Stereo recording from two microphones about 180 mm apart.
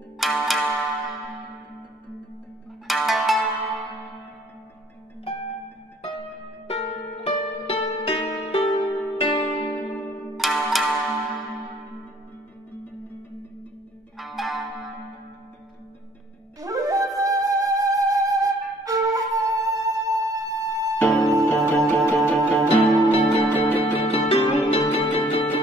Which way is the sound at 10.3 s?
Centre (ahead or behind).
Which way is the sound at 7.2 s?
30° left (ahead or behind).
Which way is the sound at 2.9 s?
Centre (ahead or behind).